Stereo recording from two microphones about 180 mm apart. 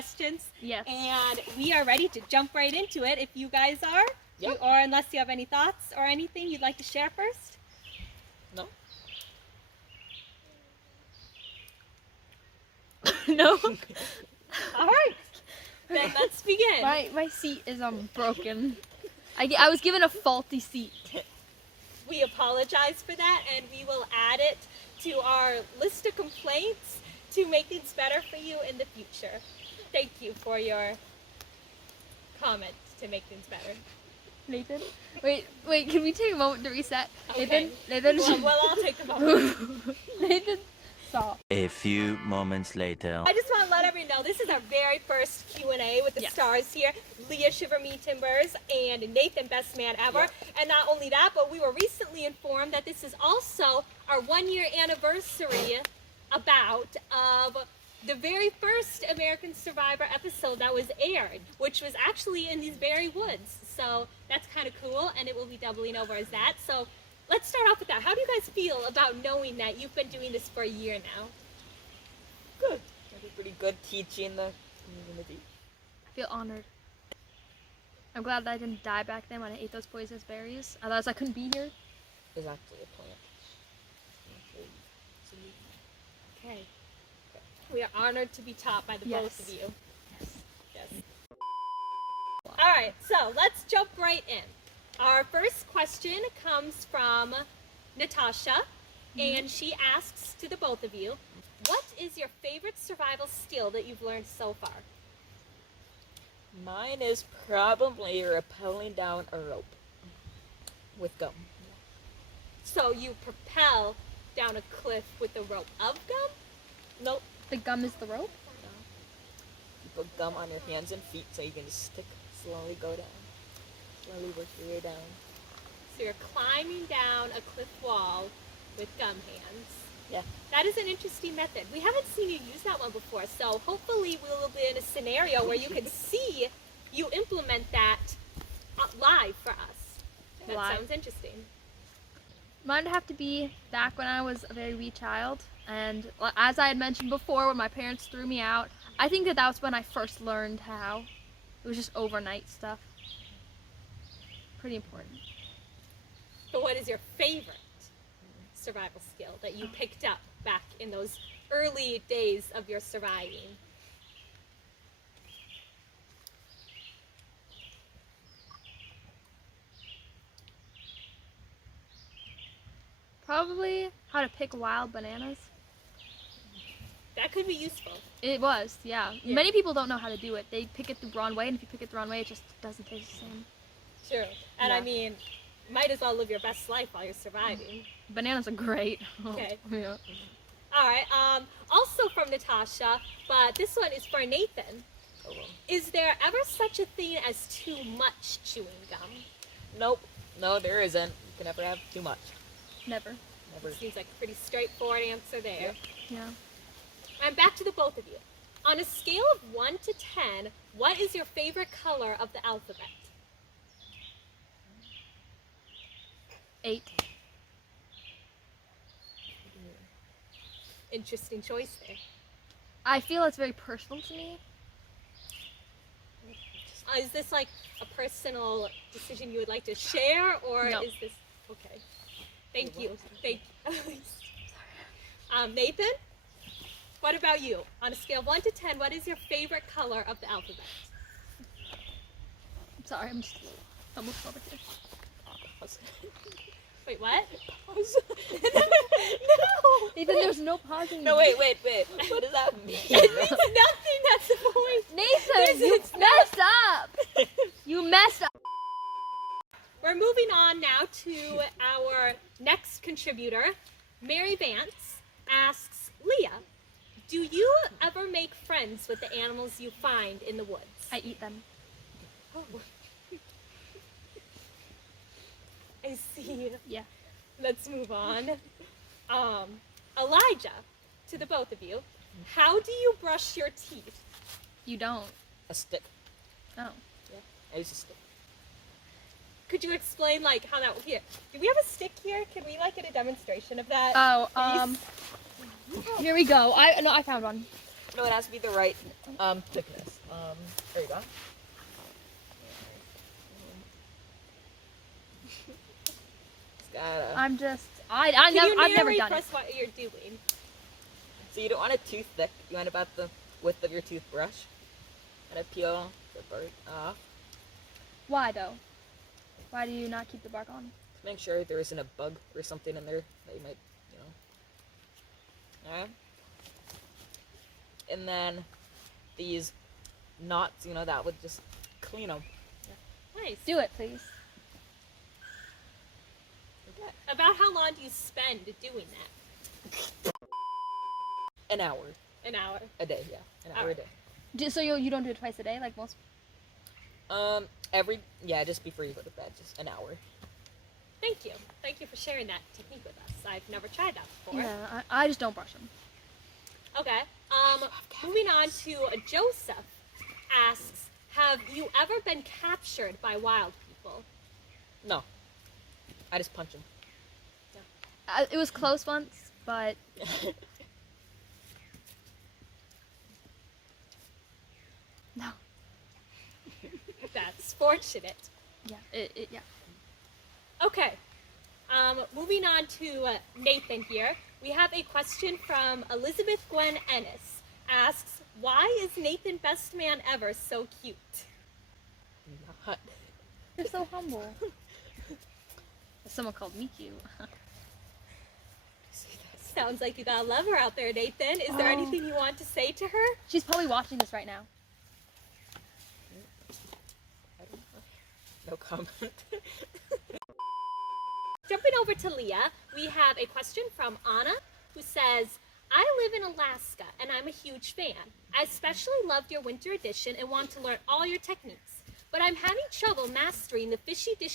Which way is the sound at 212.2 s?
45° right (ahead or behind).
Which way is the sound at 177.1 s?
45° right (ahead or behind).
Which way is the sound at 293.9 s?
5° left (ahead or behind).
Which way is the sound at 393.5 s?
5° right (ahead or behind).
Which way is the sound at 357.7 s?
25° right (ahead or behind).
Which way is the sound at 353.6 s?
45° right (ahead or behind).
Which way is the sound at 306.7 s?
25° right (ahead or behind).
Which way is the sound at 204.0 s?
45° right (ahead or behind).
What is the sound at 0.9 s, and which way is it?
A woman's voice, 40° right (ahead or behind).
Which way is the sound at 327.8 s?
30° right (ahead or behind).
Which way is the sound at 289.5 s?
45° right (ahead or behind).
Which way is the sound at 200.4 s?
30° right (ahead or behind).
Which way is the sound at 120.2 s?
30° right (ahead or behind).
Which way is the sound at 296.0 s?
60° left (ahead or behind).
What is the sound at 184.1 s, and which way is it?
A woman's voice, 40° right (ahead or behind).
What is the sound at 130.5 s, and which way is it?
Speech, 45° right (ahead or behind).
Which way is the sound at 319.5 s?
5° right (ahead or behind).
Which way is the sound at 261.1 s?
25° right (ahead or behind).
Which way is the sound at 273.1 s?
25° right (ahead or behind).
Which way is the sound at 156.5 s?
45° right (ahead or behind).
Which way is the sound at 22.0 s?
40° right (ahead or behind).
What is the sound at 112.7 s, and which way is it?
Speech, 45° right (ahead or behind).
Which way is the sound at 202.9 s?
5° right (ahead or behind).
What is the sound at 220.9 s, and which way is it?
Speech, 45° right (ahead or behind).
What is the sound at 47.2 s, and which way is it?
A woman's voice, 40° right (ahead or behind).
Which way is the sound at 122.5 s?
30° right (ahead or behind).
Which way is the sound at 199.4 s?
30° right (ahead or behind).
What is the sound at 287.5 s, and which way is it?
Speech, 25° right (ahead or behind).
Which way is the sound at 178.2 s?
Centre (ahead or behind).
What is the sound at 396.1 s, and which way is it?
Speech, 5° right (ahead or behind).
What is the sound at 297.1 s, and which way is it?
Speech, 15° left (ahead or behind).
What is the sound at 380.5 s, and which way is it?
A woman's voice, 45° right (ahead or behind).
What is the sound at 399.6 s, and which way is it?
A woman's voice, 45° right (ahead or behind).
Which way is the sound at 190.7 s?
45° right (ahead or behind).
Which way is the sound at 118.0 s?
5° right (ahead or behind).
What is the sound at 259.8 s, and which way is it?
A woman's voice, 45° right (ahead or behind).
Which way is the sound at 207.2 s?
45° right (ahead or behind).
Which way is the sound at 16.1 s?
45° right (ahead or behind).